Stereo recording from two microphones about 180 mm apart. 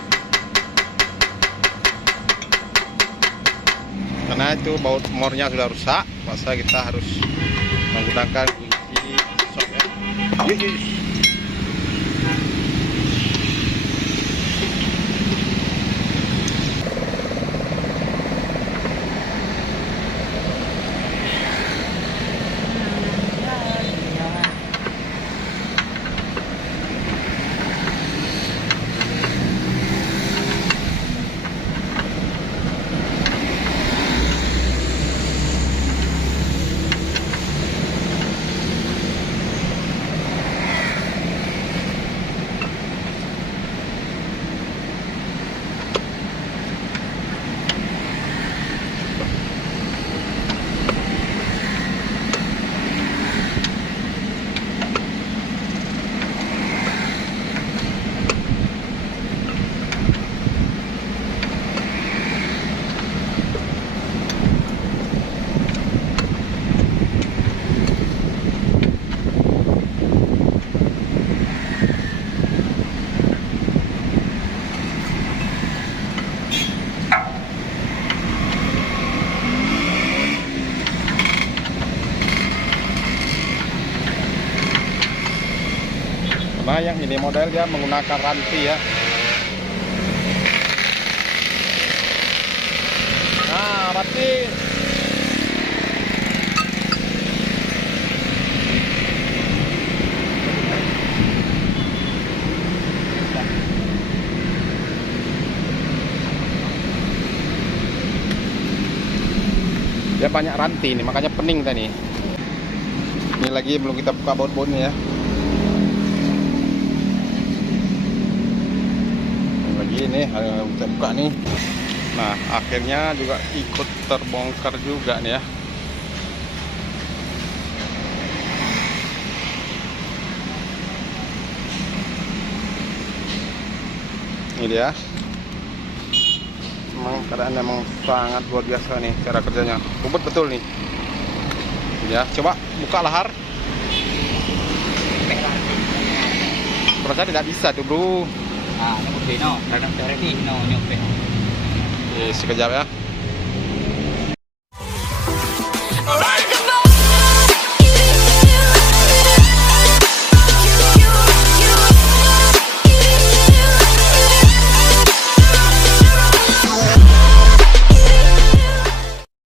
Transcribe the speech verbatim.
Karena itu baut mornya sudah rusak, maka kita harus menggunakan kunci shock ya. Yes. Nah, yang ini model dia menggunakan rantai ya. Nah, rantai. Dia banyak rantai ini, makanya pening tadi. Ini lagi belum kita buka baut-bautnya ya. Ini harus kita buka nih. Nah, akhirnya juga ikut terbongkar juga nih ya. Ini dia. Memang keadaan memang sangat luar biasa nih cara kerjanya. Ribet betul nih. Ya, coba buka lahar. Perasaan tidak bisa tuh, Bro. Ah, ini no, kadang cari ni no nyampe. Eh, sekejap ya.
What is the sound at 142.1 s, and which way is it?
Speech, centre (ahead or behind).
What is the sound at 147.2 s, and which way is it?
Speech, 5° left (ahead or behind).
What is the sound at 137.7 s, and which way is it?
Speech, 25° right (ahead or behind).